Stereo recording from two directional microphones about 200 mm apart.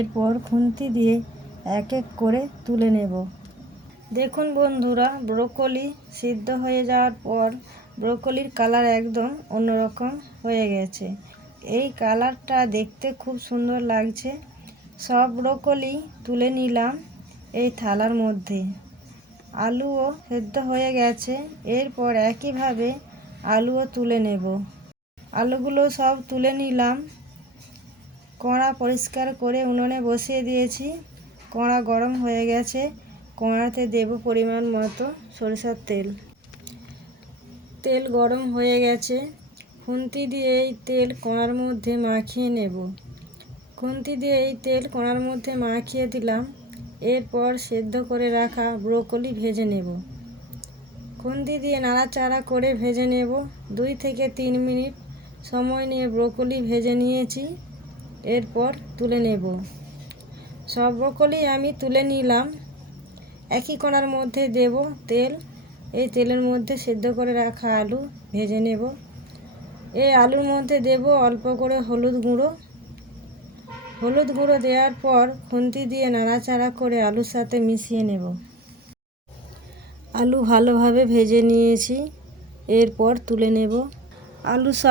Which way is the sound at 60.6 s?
50° right (ahead or behind).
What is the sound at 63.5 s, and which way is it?
Speech, 50° right (ahead or behind).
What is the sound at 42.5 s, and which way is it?
Speech, 55° right (ahead or behind).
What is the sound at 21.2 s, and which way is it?
Speech, 45° right (ahead or behind).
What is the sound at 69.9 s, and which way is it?
Speech, 50° right (ahead or behind).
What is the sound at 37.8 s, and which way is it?
Speech, 55° right (ahead or behind).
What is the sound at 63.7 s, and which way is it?
Speech, 50° right (ahead or behind).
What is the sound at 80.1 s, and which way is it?
Speech, 45° right (ahead or behind).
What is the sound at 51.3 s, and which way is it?
Speech, 55° right (ahead or behind).